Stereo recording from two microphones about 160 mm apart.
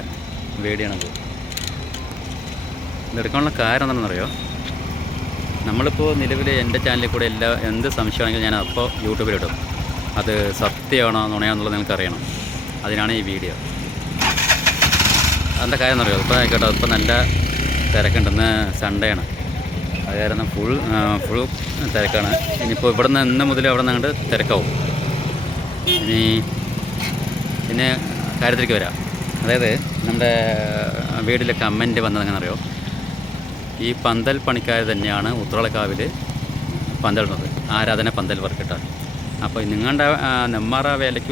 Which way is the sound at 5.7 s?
10° left (ahead or behind).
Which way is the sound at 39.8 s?
Centre (ahead or behind).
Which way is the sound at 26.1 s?
5° right (ahead or behind).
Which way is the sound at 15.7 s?
Centre (ahead or behind).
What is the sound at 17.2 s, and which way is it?
Vehicle, 65° left (ahead or behind).